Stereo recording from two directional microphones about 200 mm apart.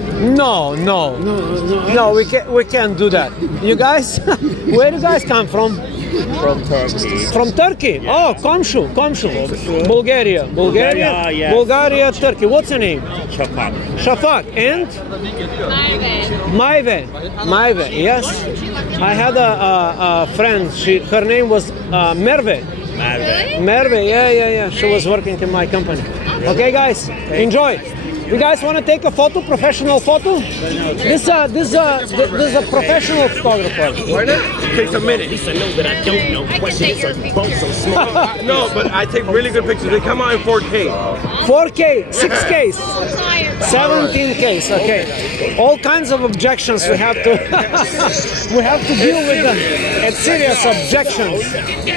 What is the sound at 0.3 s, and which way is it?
A man's voice, 20° left (ahead or behind).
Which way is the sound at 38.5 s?
5° left (ahead or behind).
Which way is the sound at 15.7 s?
25° left (ahead or behind).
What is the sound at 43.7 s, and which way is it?
Speech, 35° left (ahead or behind).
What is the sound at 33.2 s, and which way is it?
Speech, 10° left (ahead or behind).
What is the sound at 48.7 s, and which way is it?
Speech, 50° left (ahead or behind).